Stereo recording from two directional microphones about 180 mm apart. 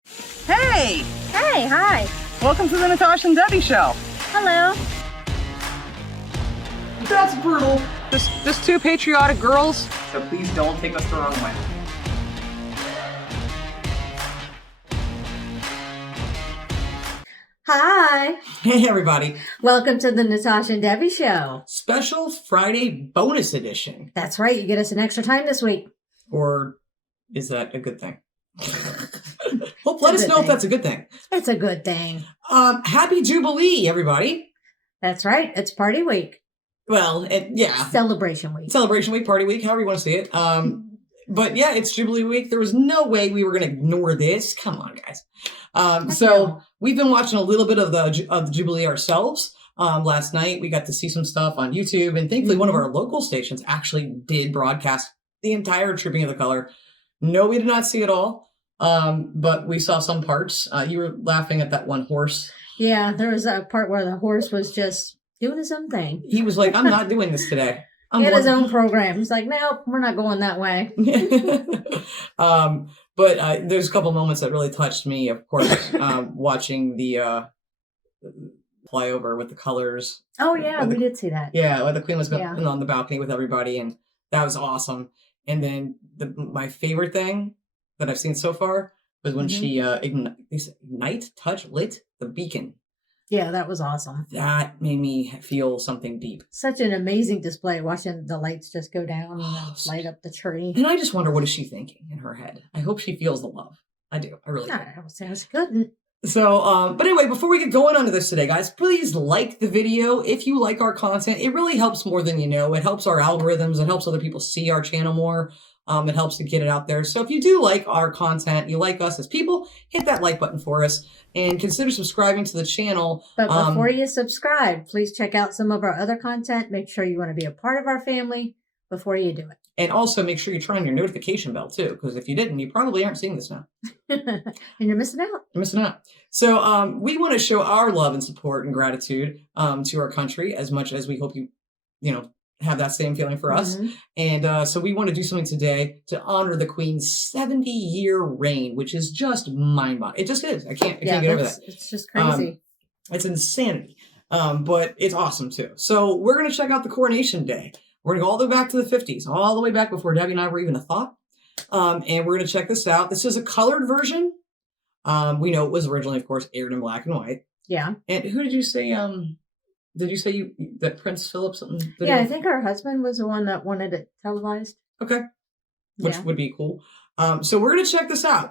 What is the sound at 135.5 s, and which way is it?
Speech, 30° right (ahead or behind).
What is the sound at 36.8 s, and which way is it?
Speech, 30° right (ahead or behind).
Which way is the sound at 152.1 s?
35° right (ahead or behind).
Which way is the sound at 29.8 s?
35° right (ahead or behind).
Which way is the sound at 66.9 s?
35° right (ahead or behind).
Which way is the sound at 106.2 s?
30° right (ahead or behind).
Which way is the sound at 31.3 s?
15° left (ahead or behind).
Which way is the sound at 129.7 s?
30° right (ahead or behind).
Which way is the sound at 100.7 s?
30° right (ahead or behind).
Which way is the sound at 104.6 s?
15° left (ahead or behind).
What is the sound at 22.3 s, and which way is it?
Speech, 30° right (ahead or behind).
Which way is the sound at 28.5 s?
30° right (ahead or behind).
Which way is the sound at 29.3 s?
30° right (ahead or behind).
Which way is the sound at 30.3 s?
35° right (ahead or behind).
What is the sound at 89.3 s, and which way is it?
Speech, 30° right (ahead or behind).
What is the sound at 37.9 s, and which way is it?
Speech, 15° left (ahead or behind).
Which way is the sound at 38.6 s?
30° right (ahead or behind).